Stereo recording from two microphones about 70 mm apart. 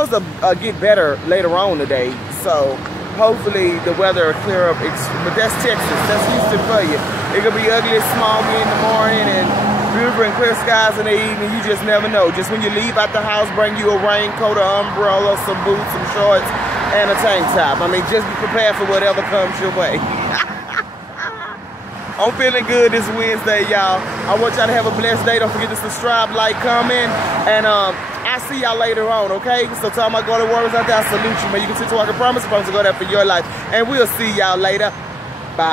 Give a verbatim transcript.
supposed to uh, get better later on today, so hopefully the weather will clear up. But that's Texas, that's Houston for you. It could be ugly, smoggy in the morning and beautiful and clear skies in the evening. You just never know. Just when you leave out the house, bring you a raincoat, an umbrella, some boots, some shorts, and a tank top. I mean, just be prepared for whatever comes your way. I'm feeling good this Wednesday, y'all. I want y'all to have a blessed day. Don't forget to subscribe, like, comment, and um, I'll see y'all later on, okay? So to all my go to warriors out there, I salute you, man. You can see to walk a promise, promise to go there for your life. And we'll see y'all later.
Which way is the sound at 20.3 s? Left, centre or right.
Left.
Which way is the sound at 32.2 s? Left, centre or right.
Left.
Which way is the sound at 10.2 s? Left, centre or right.
Left.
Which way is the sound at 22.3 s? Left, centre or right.
Left.